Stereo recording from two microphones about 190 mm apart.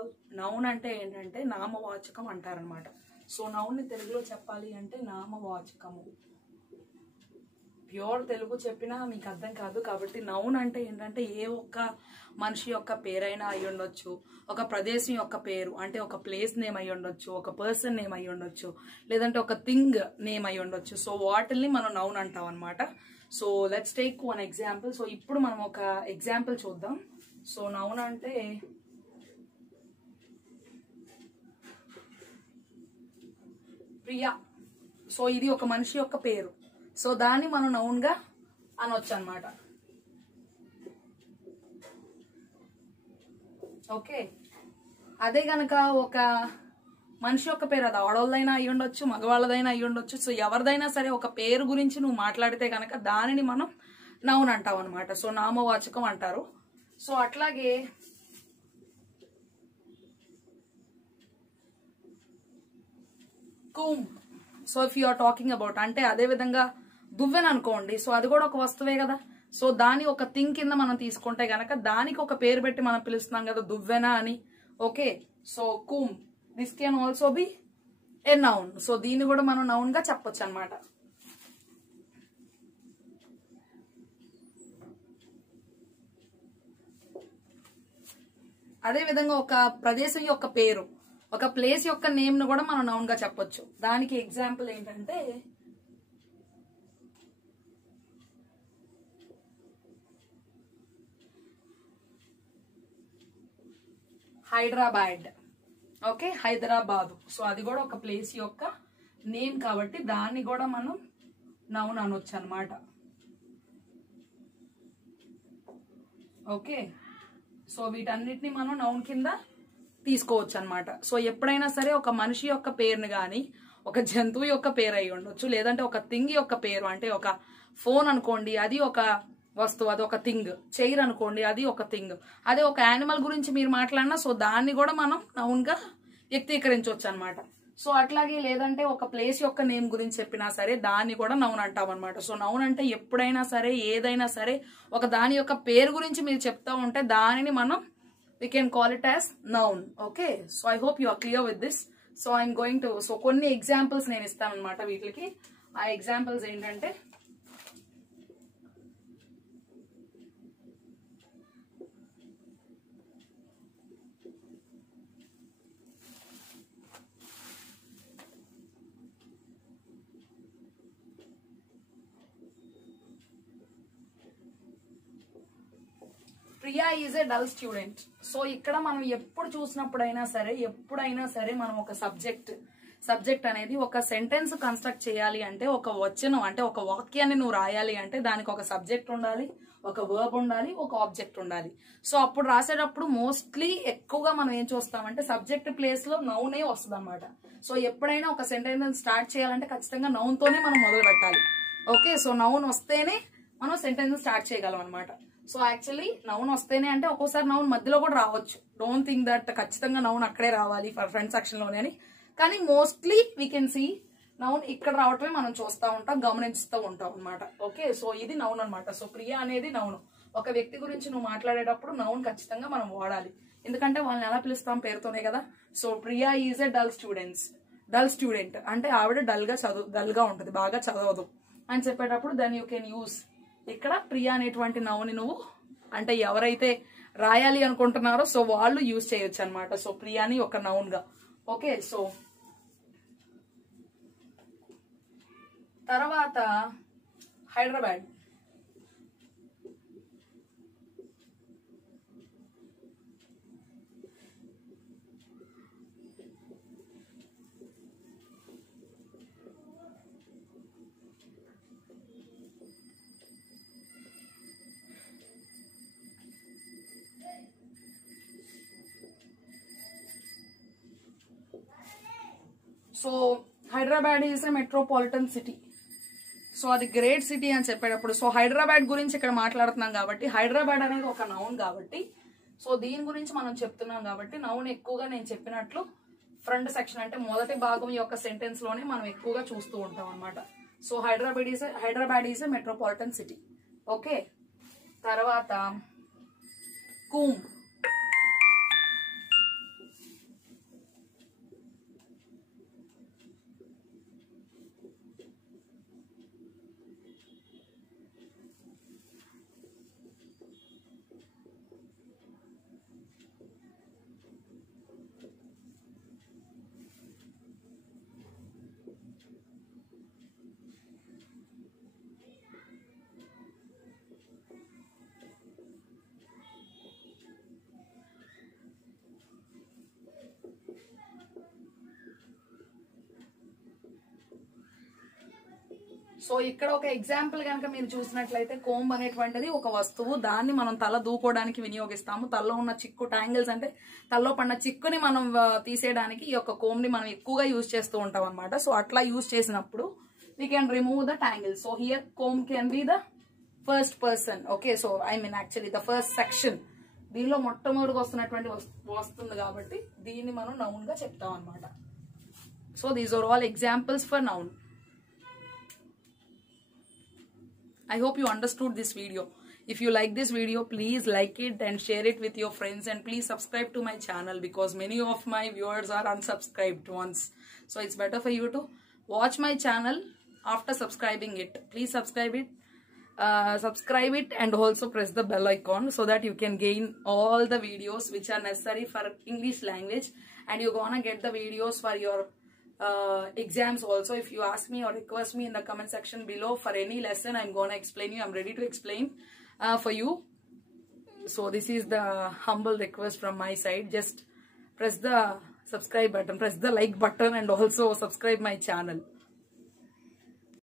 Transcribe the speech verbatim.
Noun అంటే ఏంటంటే నామవాచకం అంటారనమాట. సో నౌన్ ని తెలుగులో చెప్పాలి అంటే నామవాచకము. ప్యూర్ తెలుగు చెప్పినా మీకు అర్థం కాదు. కాబట్టి నౌన్ అంటే ఏంటంటే ఏ ఒక్క మనిషి యొక్క పేరైనా అయి ఉండొచ్చు, ఒక ప్రదేశం యొక్క పేరు అంటే ఒక ప్లేస్ నేమ్ అయి ఉండొచ్చు, ఒక పర్సన్ నేమ్ అయి ఉండొచ్చు, లేదంటే ఒక థింగ్ నేమ్ అయి ఉండొచ్చు. సో వాటిల్ని మనం నౌన్ అంటాం అనమాట. So let's take one example. So ఇప్పుడు మనం ఒక ఎగ్జాంపుల్ చూద్దాం. సో నౌన్ అంటే ప్రియా. సో ఇది ఒక మనిషి యొక్క పేరు. సో దాన్ని మనం నౌన్ గా అనొచ్చు అనమాట. ఓకే, అదే గనక ఒక మనిషి యొక్క పేరు, అది ఆడవాళ్ళదైనా అయి ఉండొచ్చు, మగవాళ్ళదైనా అయి ఉండొచ్చు. సో ఎవరిదైనా సరే ఒక పేరు గురించి నువ్వు మాట్లాడితే గనక దానిని మనం నౌన్ అంటాం అనమాట. సో నామవాచకం అంటారు. సో అట్లాగే Kumbh. So if you are talking about అంటే అదే విధంగా దువ్వెన అనుకోండి. సో అది కూడా ఒక వస్తువే కదా. సో దాని ఒక థింగ్ కింద మనం తీసుకుంటే గనక దానికి ఒక పేరు పెట్టి మనం పిలుస్తున్నాం కదా, దువ్వెన అని. Okay, so Kumbh this can also be a noun. So దీన్ని కూడా మనం నౌన్ గా చెప్పొచ్చు అనమాట. అదే విధంగా ఒక ప్రదేశం యొక్క పేరు, ఒక ప్లేస్ యొక్క నేమ్ ను కూడా మనం నౌన్ గా చెప్పొచ్చు. దానికి ఎగ్జాంపుల్ ఏంటంటే హైదరాబాద్. ఓకే, హైదరాబాద్. సో అది కూడా ఒక ప్లేస్ యొక్క నేమ్ కాబట్టి దాన్ని కూడా మనం నౌన్ అనొచ్చు అనమాట. ఓకే, సో వీటన్నిటిని మనం నౌన్ కింద తీసుకోవచ్చు అనమాట. సో ఎప్పుడైనా సరే ఒక మనిషి యొక్క పేరుని గాని, ఒక జంతువు యొక్క పేరు అయి ఉండొచ్చు, లేదంటే ఒక థింగ్ యొక్క పేరు అంటే ఒక ఫోన్ అనుకోండి, అది ఒక వస్తువు, అది ఒక థింగ్. చైర్ అనుకోండి, అది ఒక థింగ్. అదే ఒక యానిమల్ గురించి మీరు మాట్లాడినా సో దాన్ని కూడా మనం నౌన్ గా వ్యక్తీకరించవచ్చు అనమాట. సో అట్లాగే లేదంటే ఒక ప్లేస్ యొక్క నేమ్ గురించి చెప్పినా సరే దాన్ని కూడా నౌన్ అంటాం అనమాట. సో నౌన్ అంటే ఎప్పుడైనా సరే ఏదైనా సరే ఒక దాని యొక్క పేరు గురించి మీరు చెప్తా ఉంటే దానిని మనం we can call it as noun. Okay, so I hope you are clear with this. So I'm going to so కొన్ని ఎగ్జాంపుల్స్ నేను ఇస్తాను అన్నమాట వీటికి. ఆ ఎగ్జాంపుల్స్ ఏంటంటే Priya is a dull student. So ఇక్కడ మనం ఎప్పుడు చూసినప్పుడైనా సరే ఎప్పుడైనా సరే మనం ఒక సబ్జెక్ట్ సబ్జెక్ట్ అనేది ఒక సెంటెన్స్ కన్స్ట్రక్ట్ చేయాలి అంటే, ఒక వచనం అంటే ఒక వాక్యాన్ని నువ్వు రాయాలి అంటే దానికి ఒక సబ్జెక్ట్ ఉండాలి, ఒక వర్బ్ ఉండాలి, ఒక ఆబ్జెక్ట్ ఉండాలి. సో అప్పుడు రాసేటప్పుడు మోస్ట్లీ ఎక్కువగా మనం ఏం చూస్తామంటే సబ్జెక్ట్ ప్లేస్ లో నౌనే వస్తుంది అనమాట. సో ఎప్పుడైనా ఒక సెంటెన్స్ స్టార్ట్ చేయాలంటే ఖచ్చితంగా నౌన్ తోనే మనం మొదలు పెట్టాలి. ఓకే, సో నౌన్ వస్తేనే మనం సెంటెన్స్ స్టార్ట్ చేయగలం అనమాట. సో యాక్చువల్లీ నౌన్ వస్తేనే అంటే ఒక్కోసారి నౌన్ మధ్యలో కూడా రావచ్చు. డోంట్ థింక్ దట్ ఖచ్చితంగా నౌన్ అక్కడే రావాలి ఫర్ ఫ్రంట్ సెక్షన్ లోనే అని. కానీ mostly we can see noun ఇక్కడ రావటమే మనం చూస్తూ ఉంటాం, గమనిస్తూ ఉంటాం అనమాట. ఓకే, సో ఇది నౌన్ అనమాట. సో ప్రియా అనేది నౌన్. ఒక వ్యక్తి గురించి నువ్వు మాట్లాడేటప్పుడు నౌన్ ఖచ్చితంగా మనం వాడాలి, ఎందుకంటే వాళ్ళని ఎలా పిలుస్తాం, పేరుతోనే కదా. So Priya is a dull students dull student అంటే ఆవిడ డల్ గా చదువు డల్ గా ఉంటుంది, బాగా చదవదు అని చెప్పేటప్పుడు దెన్ యూ కెన్ యూజ్ ఇక్కడ ప్రియా అనేటువంటి నౌని నువ్వు అంటే ఎవరైతే రాయాలి అనుకుంటున్నారో సో వాళ్ళు యూజ్ చేయొచ్చు అనమాట. సో ప్రియాని ఒక నౌన్ గా. ఓకే, సో తర్వాత Hyderabad. So Hyderabad is a metropolitan city. So అది గ్రేట్ సిటీ అని చెప్పేటప్పుడు సో హైదరాబాద్ గురించి ఇక్కడ మాట్లాడుతున్నాం కాబట్టి హైదరాబాద్ అనేది ఒక నౌన్ కాబట్టి సో దీని గురించి మనం చెప్తున్నాం కాబట్టి నౌన్ ఎక్కువగా నేను చెప్పినట్లు ఫ్రంట్ సెక్షన్ అంటే మొదటి భాగం యొక్క సెంటెన్స్ లోనే మనం ఎక్కువగా చూస్తూ ఉంటాం అనమాట. So Hyderabad is Hyderabad is a metropolitan city. Okay, తర్వాత కూమ్. సో ఇక్కడ ఒక ఎగ్జాంపుల్ కనుక మీరు చూసినట్లయితే కోంబ్ అనేటువంటిది ఒక వస్తువు, దాన్ని మనం తల దూకోవడానికి వినియోగిస్తాము. తలలో ఉన్న చిక్కు ట్యాంగిల్స్ అంటే తలలో పడిన చిక్కుని మనం తీసేయడానికి ఈ యొక్క కోంబ్ ని మనం ఎక్కువగా యూజ్ చేస్తూ ఉంటాం అనమాట. సో అట్లా యూజ్ చేసినప్పుడు we can remove the tangles. So here comb can be the first person. Okay, so I mean actually the first section దీనిలో మొట్టమొదటిగా వస్తున్నటువంటి వస్తుంది కాబట్టి దీన్ని మనం నౌన్ గా చెప్తాం అనమాట. So these are all examples for noun. I hope you understood this video. If you like this video, please like it and share it with your friends, and please subscribe to my channel because many of my viewers are unsubscribed ones. So it's better for you to watch my channel after subscribing it. Please subscribe it, uh, subscribe it and also press the bell icon so that you can gain all the videos which are necessary for English language, and you're gonna get the videos for your Uh, exams also. If you ask me or request me in the comment section below for any lesson, I'm gonna explain you. I'm ready to explain uh, for you. So this is the humble request from my side. Just press the subscribe button, press the like button and also subscribe my channel.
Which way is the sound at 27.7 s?
10° left (ahead or behind).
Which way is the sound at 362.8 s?
5° left (ahead or behind).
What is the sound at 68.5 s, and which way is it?
A woman's voice, 10° left (ahead or behind).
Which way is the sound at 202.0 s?
15° left (ahead or behind).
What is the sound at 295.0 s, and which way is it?
A woman's voice, 10° left (ahead or behind).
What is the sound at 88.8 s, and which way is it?
Speech, 15° left (ahead or behind).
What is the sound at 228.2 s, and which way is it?
A woman's voice, 10° left (ahead or behind).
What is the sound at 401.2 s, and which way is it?
Speech, 10° left (ahead or behind).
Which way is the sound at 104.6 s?
5° left (ahead or behind).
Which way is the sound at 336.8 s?
5° right (ahead or behind).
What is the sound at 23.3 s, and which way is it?
A woman's voice, centre (ahead or behind).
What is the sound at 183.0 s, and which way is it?
A woman's voice, 10° left (ahead or behind).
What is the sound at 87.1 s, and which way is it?
Bird, 5° right (ahead or behind).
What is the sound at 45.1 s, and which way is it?
A woman's voice, 15° left (ahead or behind).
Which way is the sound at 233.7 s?
10° left (ahead or behind).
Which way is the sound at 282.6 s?
5° left (ahead or behind).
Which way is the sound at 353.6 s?
10° left (ahead or behind).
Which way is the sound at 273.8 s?
10° left (ahead or behind).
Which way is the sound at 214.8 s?
10° left (ahead or behind).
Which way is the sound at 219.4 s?
10° left (ahead or behind).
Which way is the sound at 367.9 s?
Centre (ahead or behind).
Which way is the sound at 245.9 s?
10° left (ahead or behind).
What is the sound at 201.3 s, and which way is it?
Music, 45° left (ahead or behind).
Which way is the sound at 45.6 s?
15° left (ahead or behind).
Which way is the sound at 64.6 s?
10° left (ahead or behind).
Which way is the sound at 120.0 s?
10° left (ahead or behind).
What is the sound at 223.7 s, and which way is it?
A woman's voice, 10° left (ahead or behind).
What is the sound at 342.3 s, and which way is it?
Speech, 10° left (ahead or behind).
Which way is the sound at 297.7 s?
45° left (ahead or behind).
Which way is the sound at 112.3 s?
10° right (ahead or behind).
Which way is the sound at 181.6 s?
5° left (ahead or behind).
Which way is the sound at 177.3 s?
5° left (ahead or behind).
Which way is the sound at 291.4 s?
10° left (ahead or behind).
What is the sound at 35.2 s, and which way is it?
A woman's voice, 10° left (ahead or behind).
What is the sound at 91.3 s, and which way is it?
A woman's voice, 10° left (ahead or behind).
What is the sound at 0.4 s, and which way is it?
Speech, 5° left (ahead or behind).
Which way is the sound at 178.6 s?
5° right (ahead or behind).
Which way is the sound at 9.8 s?
10° left (ahead or behind).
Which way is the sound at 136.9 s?
10° left (ahead or behind).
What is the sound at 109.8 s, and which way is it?
Speech, 5° right (ahead or behind).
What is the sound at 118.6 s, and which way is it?
Speech, 5° right (ahead or behind).